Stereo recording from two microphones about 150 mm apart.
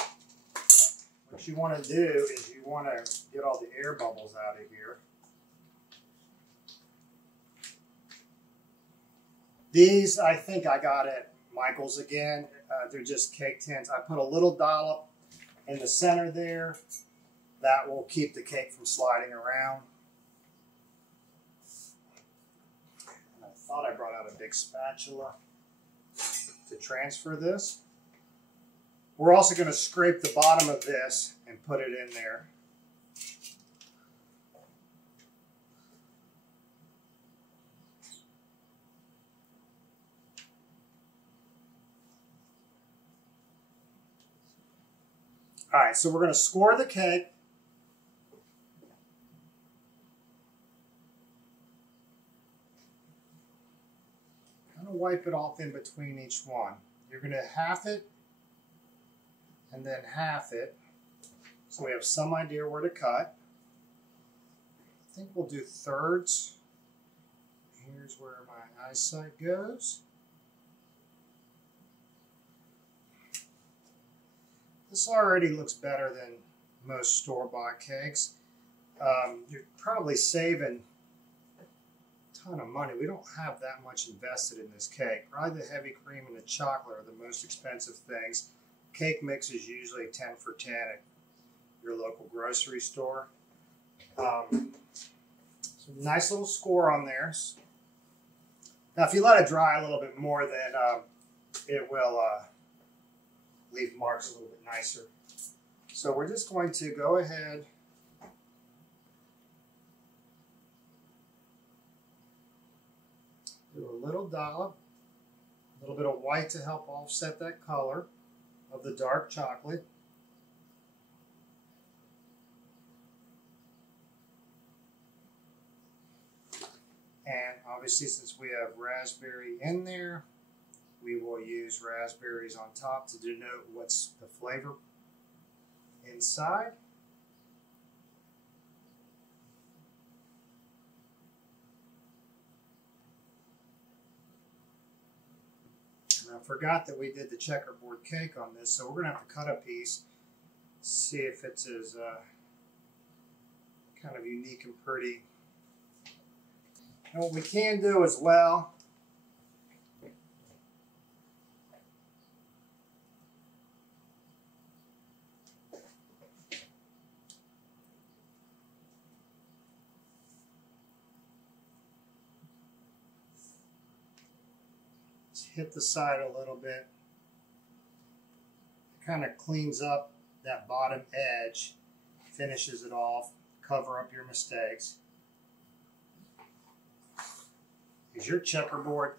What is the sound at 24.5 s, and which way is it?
Speech, 5° right (ahead or behind).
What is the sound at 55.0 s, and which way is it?
Speech, 5° right (ahead or behind).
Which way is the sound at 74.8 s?
Centre (ahead or behind).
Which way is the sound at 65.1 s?
Centre (ahead or behind).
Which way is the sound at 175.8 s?
10° right (ahead or behind).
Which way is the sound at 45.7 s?
20° right (ahead or behind).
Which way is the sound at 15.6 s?
15° left (ahead or behind).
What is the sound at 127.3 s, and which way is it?
Speech, 15° left (ahead or behind).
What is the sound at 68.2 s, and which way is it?
Speech, centre (ahead or behind).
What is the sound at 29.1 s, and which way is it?
Speech, 5° right (ahead or behind).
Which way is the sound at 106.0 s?
10° left (ahead or behind).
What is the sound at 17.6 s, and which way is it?
A man's voice, 5° right (ahead or behind).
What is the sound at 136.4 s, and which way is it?
Speech, 10° left (ahead or behind).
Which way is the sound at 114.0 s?
10° left (ahead or behind).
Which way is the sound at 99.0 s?
5° right (ahead or behind).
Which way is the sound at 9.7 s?
Centre (ahead or behind).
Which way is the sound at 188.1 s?
10° left (ahead or behind).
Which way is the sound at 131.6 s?
10° left (ahead or behind).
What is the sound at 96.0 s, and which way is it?
Speech, 10° left (ahead or behind).